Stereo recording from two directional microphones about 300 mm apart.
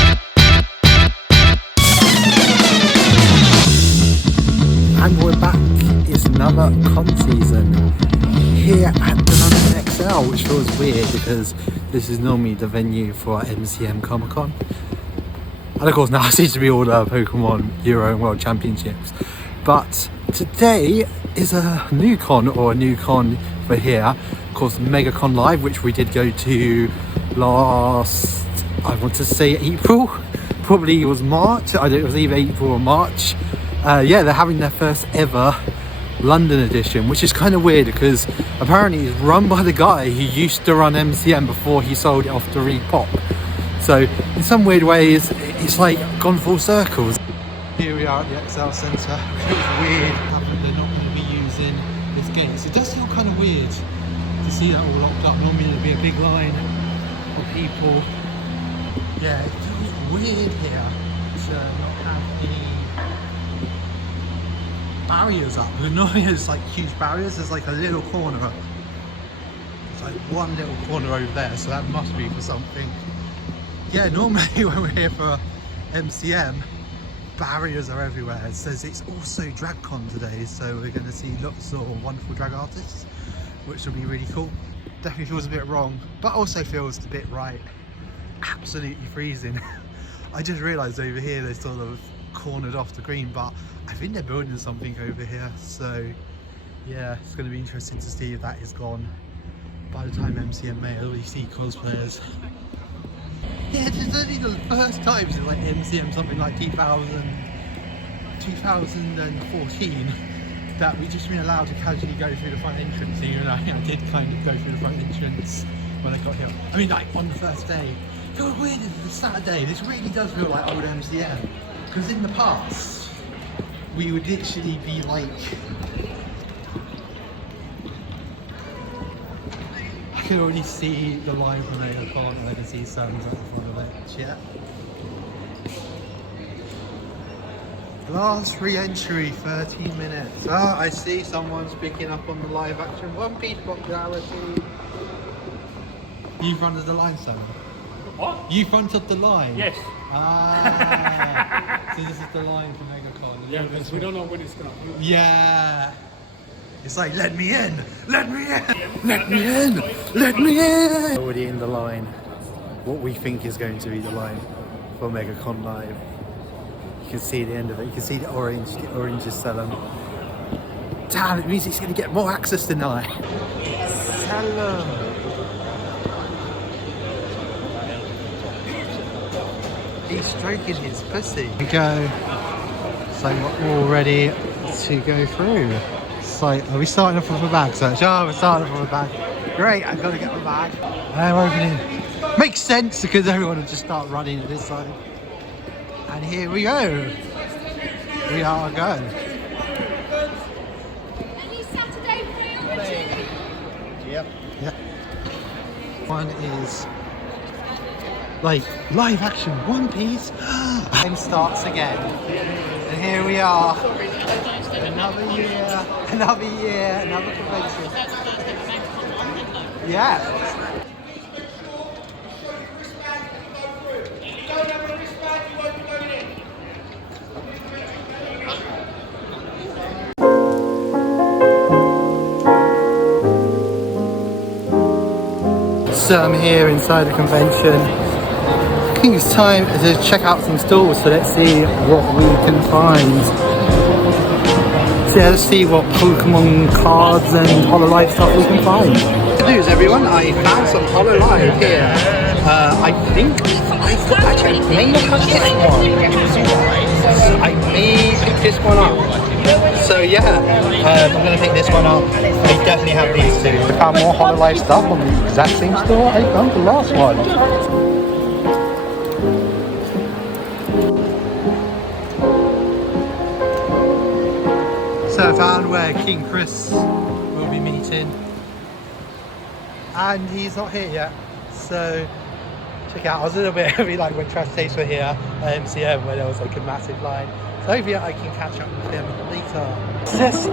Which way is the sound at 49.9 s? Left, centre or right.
Centre.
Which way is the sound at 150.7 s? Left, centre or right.
Centre.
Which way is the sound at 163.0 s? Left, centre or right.
Centre.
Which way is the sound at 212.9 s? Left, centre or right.
Centre.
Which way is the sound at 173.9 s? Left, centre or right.
Centre.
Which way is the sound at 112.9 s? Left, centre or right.
Centre.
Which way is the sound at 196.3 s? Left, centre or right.
Centre.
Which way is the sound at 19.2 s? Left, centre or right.
Centre.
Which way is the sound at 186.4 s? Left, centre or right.
Centre.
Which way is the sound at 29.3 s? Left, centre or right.
Centre.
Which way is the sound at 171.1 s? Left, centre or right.
Centre.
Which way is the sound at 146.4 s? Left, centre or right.
Centre.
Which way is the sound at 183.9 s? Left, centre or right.
Centre.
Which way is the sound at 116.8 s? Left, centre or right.
Centre.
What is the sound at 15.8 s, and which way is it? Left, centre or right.
Speech, centre.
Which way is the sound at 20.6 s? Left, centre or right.
Centre.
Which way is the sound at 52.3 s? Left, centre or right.
Right.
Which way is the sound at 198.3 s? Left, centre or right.
Centre.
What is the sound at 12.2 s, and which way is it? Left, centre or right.
Speech, centre.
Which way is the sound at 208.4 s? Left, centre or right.
Centre.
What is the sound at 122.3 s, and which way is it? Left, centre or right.
Speech, centre.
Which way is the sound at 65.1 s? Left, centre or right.
Centre.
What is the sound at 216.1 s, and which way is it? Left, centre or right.
A man's voice, centre.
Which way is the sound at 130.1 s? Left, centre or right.
Right.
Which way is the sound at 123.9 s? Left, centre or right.
Centre.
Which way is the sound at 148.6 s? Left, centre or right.
Right.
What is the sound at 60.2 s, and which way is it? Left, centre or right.
A man's voice, centre.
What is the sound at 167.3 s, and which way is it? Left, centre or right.
A man's voice, centre.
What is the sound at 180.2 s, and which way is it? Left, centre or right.
Speech, centre.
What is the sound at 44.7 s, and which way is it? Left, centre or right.
A man's voice, centre.